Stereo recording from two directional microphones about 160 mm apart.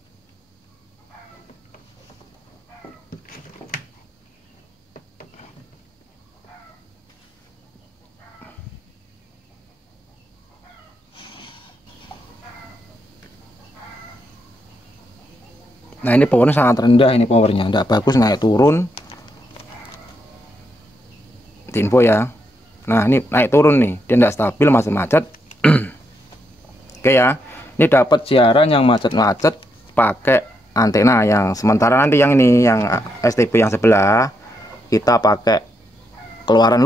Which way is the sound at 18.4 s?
20° left (ahead or behind).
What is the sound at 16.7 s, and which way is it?
Speech, 30° left (ahead or behind).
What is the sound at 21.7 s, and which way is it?
Speech, 15° left (ahead or behind).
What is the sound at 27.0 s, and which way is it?
Speech, 15° left (ahead or behind).